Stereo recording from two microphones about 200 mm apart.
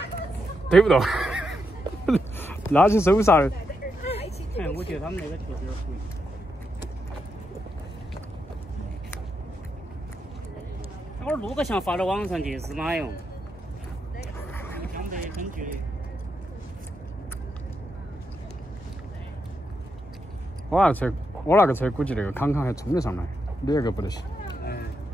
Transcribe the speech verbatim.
对不懂，拿起手上。哎，我觉得他们那个确实有点贵。那会儿录个像发到网上去是嘛用？讲得很绝。我那车，我那个车估计那个康康还冲得上来，你那个不得行。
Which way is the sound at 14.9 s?
40° right (ahead or behind).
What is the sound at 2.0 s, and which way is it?
Speech, 10° left (ahead or behind).